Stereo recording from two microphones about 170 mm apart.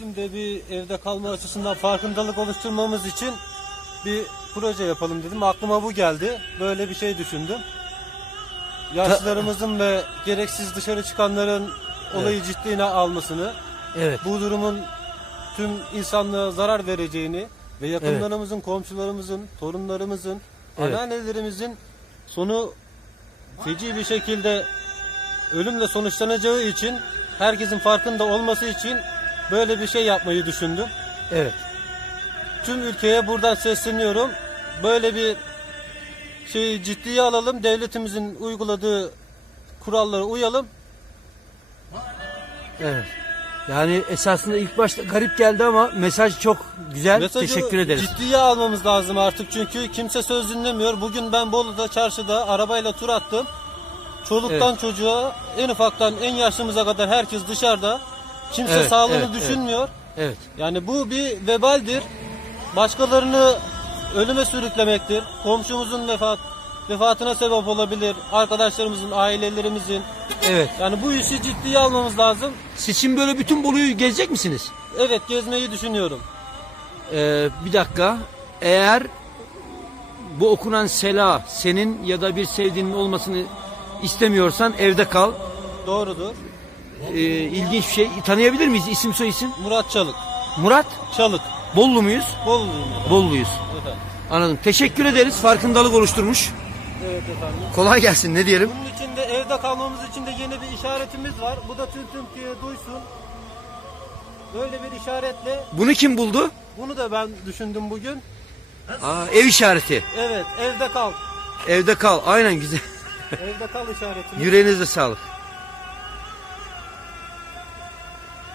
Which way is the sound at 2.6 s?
Centre (ahead or behind).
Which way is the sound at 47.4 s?
Centre (ahead or behind).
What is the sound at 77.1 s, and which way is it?
Speech, centre (ahead or behind).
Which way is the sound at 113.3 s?
10° left (ahead or behind).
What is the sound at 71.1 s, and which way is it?
Speech, 10° left (ahead or behind).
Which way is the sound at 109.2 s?
Centre (ahead or behind).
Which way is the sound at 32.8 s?
Centre (ahead or behind).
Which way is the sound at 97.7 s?
10° left (ahead or behind).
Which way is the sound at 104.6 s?
5° left (ahead or behind).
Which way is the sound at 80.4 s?
10° left (ahead or behind).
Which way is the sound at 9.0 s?
Centre (ahead or behind).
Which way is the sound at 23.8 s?
Centre (ahead or behind).